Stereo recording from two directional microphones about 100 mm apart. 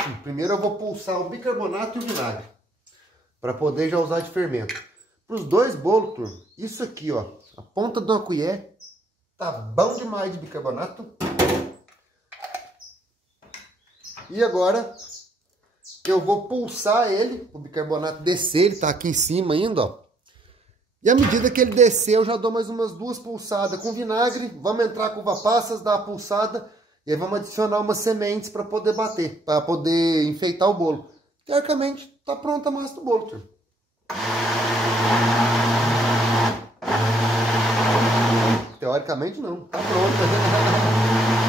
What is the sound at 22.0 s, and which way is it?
Speech, 80° right.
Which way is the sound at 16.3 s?
15° right (ahead or behind).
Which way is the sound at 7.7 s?
50° right (ahead or behind).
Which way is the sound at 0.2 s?
35° right (ahead or behind).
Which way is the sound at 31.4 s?
80° right.